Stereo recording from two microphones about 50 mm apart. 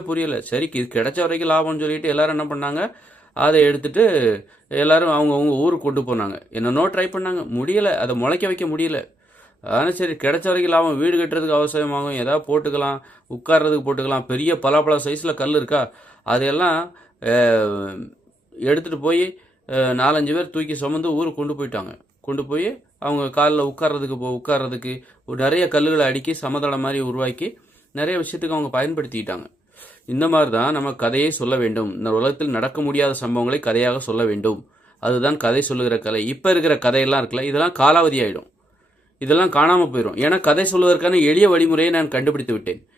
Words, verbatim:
புரியலை. சரி இது கிடைச்ச வரைக்கும் லாபம்னு சொல்லிட்டு எல்லாரும் என்ன பண்ணாங்க, அதை எடுத்துட்டு எல்லாரும் அவங்க அவங்க ஊருக்கு கொண்டு போனாங்க. என்னென்னோ ட்ரை பண்ணாங்க, முடியலை, அதை முளைக்க வைக்க முடியல. ஆனால் சரி கிடைச்ச வரைக்கும் லாபம், வீடு கட்டுறதுக்கு அவசியமாகும், ஏதாவது போட்டுக்கலாம், உட்கார்றதுக்கு போட்டுக்கலாம், பெரிய பலாப்பழ சைஸில் கல் இருக்கா அதையெல்லாம் எடுத்துகிட்டு போய் நாலஞ்சு பேர் தூக்கி சுமந்து ஊருக்கு கொண்டு போயிட்டாங்க. கொண்டு போய் அவங்க காலில் உட்கார்றதுக்கு போ உட்கார்றதுக்கு ஒரு நிறைய கல்லுகளை அடுக்கி சமதளம் மாதிரி உருவாக்கி நிறைய விஷயத்துக்கு அவங்க பயன்படுத்திக்கிட்டாங்க. இந்த மாதிரி தான் நம்ம கதையை சொல்ல வேண்டும். இந்த உலகத்தில் நடக்க முடியாத சம்பவங்களை கதையாக சொல்ல வேண்டும். அதுதான் கதை சொல்லுகிற கலை. இப்போ இருக்கிற கதையெல்லாம் இருக்குல்ல, இதெல்லாம் காலாவதி ஆகிடும், இதெல்லாம் காணாமல் போயிடும். ஏன்னா கதை சொல்வதற்கான எளிய வழிமுறையை நான் கண்டுபிடித்து விட்டேன்.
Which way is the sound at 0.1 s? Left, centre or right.
Left.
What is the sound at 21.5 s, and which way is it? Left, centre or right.
A man's voice, left.